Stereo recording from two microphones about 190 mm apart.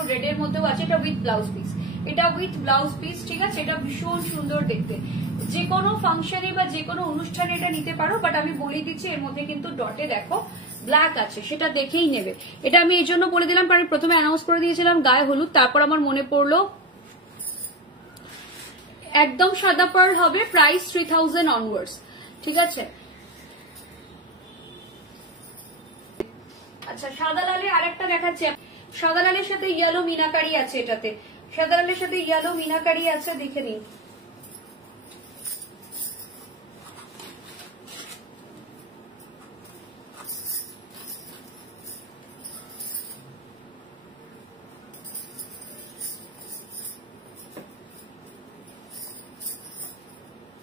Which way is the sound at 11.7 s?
20° left (ahead or behind).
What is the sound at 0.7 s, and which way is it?
A woman's voice, 20° left (ahead or behind).